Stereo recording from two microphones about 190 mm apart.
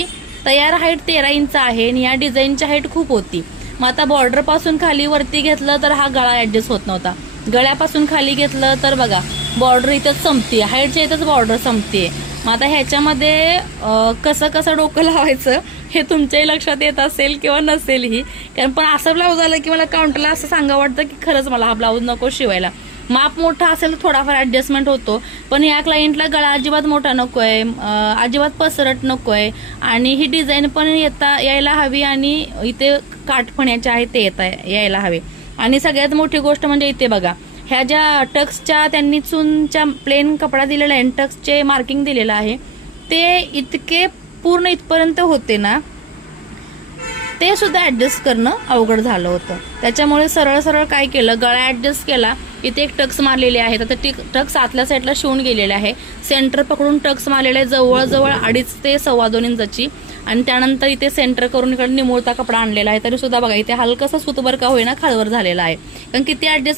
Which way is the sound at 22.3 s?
35° right (ahead or behind).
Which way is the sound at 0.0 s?
35° right (ahead or behind).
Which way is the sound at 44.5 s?
35° right (ahead or behind).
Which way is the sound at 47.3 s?
30° right (ahead or behind).